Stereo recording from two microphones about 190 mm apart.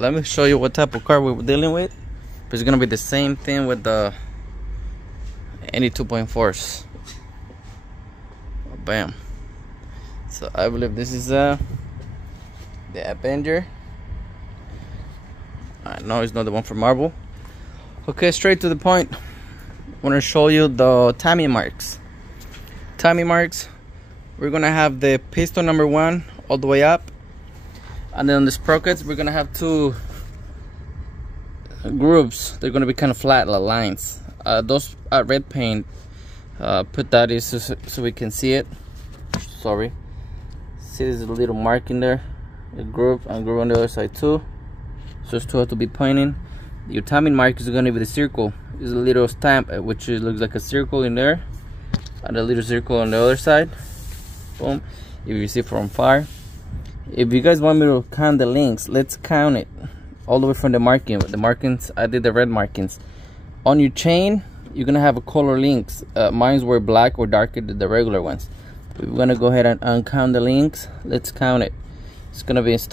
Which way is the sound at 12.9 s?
Centre (ahead or behind).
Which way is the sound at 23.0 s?
Centre (ahead or behind).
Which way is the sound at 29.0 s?
10° right (ahead or behind).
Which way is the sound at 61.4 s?
5° right (ahead or behind).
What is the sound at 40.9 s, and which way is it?
Speech, 10° right (ahead or behind).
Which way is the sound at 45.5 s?
15° left (ahead or behind).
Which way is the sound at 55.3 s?
5° right (ahead or behind).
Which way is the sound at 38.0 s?
Centre (ahead or behind).